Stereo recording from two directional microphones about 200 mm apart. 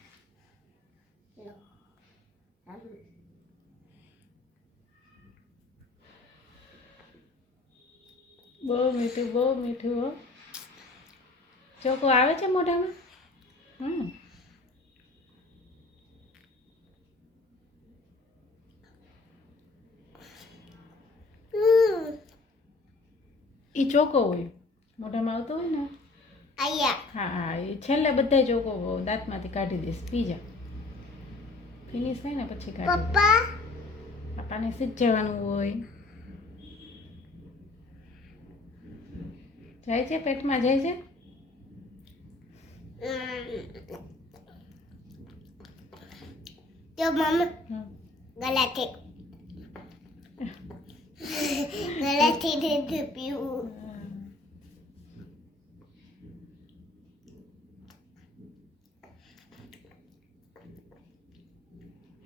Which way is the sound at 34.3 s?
35° left (ahead or behind).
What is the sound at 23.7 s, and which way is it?
A woman's voice, 35° left (ahead or behind).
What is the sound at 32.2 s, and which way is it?
A woman's voice, 35° left (ahead or behind).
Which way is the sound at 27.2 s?
35° left (ahead or behind).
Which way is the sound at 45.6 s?
Centre (ahead or behind).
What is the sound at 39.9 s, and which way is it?
A woman's voice, 35° left (ahead or behind).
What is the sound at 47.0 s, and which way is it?
A child's voice, centre (ahead or behind).